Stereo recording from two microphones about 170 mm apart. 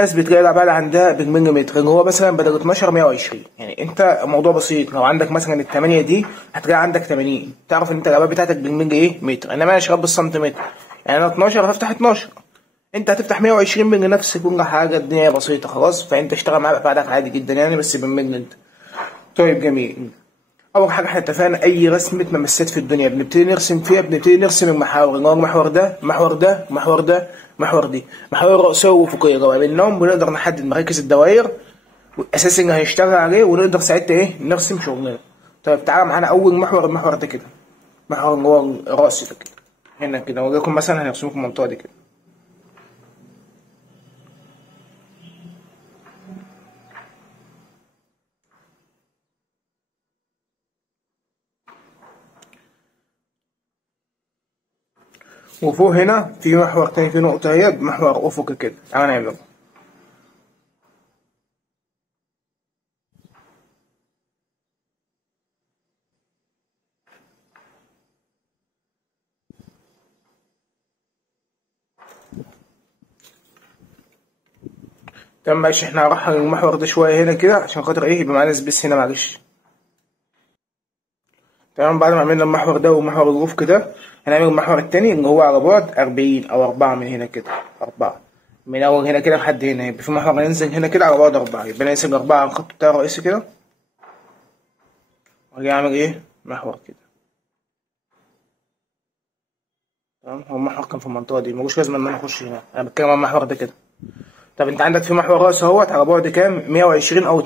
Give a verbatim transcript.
الناس بتلاقي بقى عندها بالمليمتر اللي هو مثلا بدل اتناشر مية وعشرين. يعني انت الموضوع بسيط، لو عندك مثلا التمانية دي هتلاقي عندك تمانين، تعرف ان انت الابعاد بتاعتك بالملي ايه متر، انما انا شغال بالسنتيمتر. يعني انا اتناشر هفتح اتناشر، انت هتفتح مية وعشرين ملي نفس كل حاجه، الدنيا بسيطه خلاص. فانت اشتغل معاك ابعادك عادي جدا يعني، بس بالملي انت. طيب جميل. اول حاجه احنا اتفقنا اي رسمه ممسات في الدنيا بنبتدي نرسم فيها، بنبتدي نرسم المحاور، اللي هو المحور ده المحور ده المحور ده المحور دي، محاور رئيسيه وافقيه. لو قابلناهم بنقدر نحدد مراكز الدوائر والاساس اللي هنشتغل عليه، ونقدر ساعتها ايه نرسم شغلنا. طيب تعالى معانا اول محور، المحور ده كده، محور اللي هو الراسي ده كده هنا كده، وليكن مثلا هنرسم لكم المنطقه دي كده. وفوق هنا في محور تاني، في نقطة هي بمحور أفقي كده. تعالى نعمله. تمام ماشي، احنا هنرحل المحور ده شوية هنا كده عشان خاطر ايه يبقى معانا سبيس هنا معلش. تمام، بعد ما عملنا المحور ده والمحور الأفقي ده هنعمل المحور التاني اللي هو على بعد أربعين أو أربعة من هنا كده، أربعة من أول هنا كده لحد هنا، يبقى في محور هينزل هنا كده على بعد أربعة، يبقى نقسم أربعة على الخط بتاع الرئيسي كده، وأجي أعمل إيه محور كده. تمام، هو المحور كان في المنطقة دي، ملوش لازمة إن أنا أخش هنا، أنا بتكلم عن المحور ده كده. طب أنت عندك في محور رأس أهوت على بعد كام؟ مية وعشرين أو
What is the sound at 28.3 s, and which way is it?
A man's voice, 25° left (ahead or behind).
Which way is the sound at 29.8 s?
10° left (ahead or behind).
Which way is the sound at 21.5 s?
10° left (ahead or behind).